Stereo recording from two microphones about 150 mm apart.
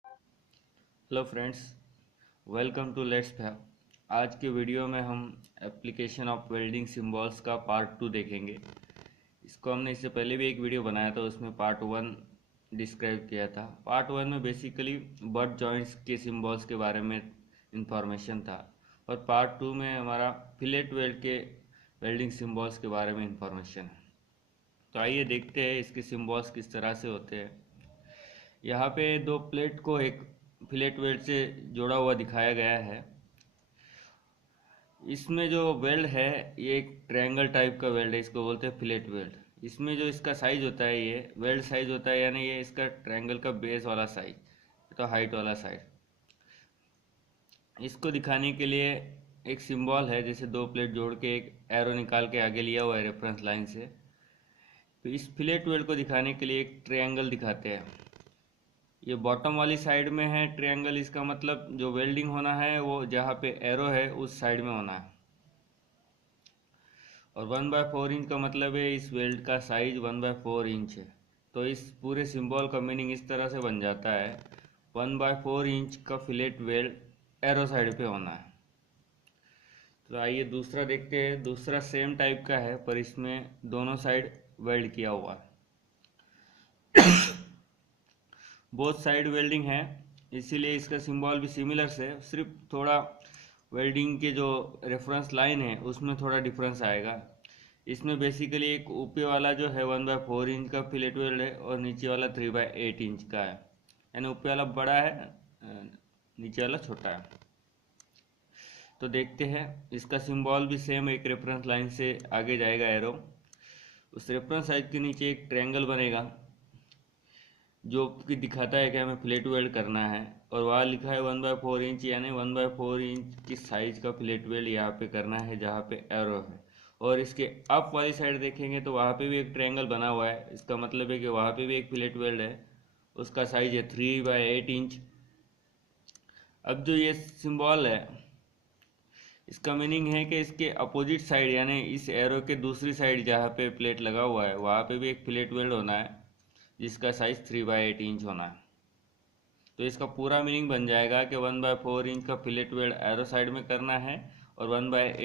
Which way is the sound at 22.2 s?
35° right (ahead or behind).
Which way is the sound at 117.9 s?
40° right (ahead or behind).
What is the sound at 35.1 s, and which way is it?
Speech, 40° right (ahead or behind).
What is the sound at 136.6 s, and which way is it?
A man's voice, 40° right (ahead or behind).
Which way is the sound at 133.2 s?
40° right (ahead or behind).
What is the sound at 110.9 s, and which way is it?
Speech, 45° right (ahead or behind).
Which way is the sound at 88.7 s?
45° right (ahead or behind).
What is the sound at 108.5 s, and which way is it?
Speech, 40° right (ahead or behind).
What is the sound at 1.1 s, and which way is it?
Speech, 35° right (ahead or behind).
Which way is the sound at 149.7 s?
45° right (ahead or behind).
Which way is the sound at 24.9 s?
40° right (ahead or behind).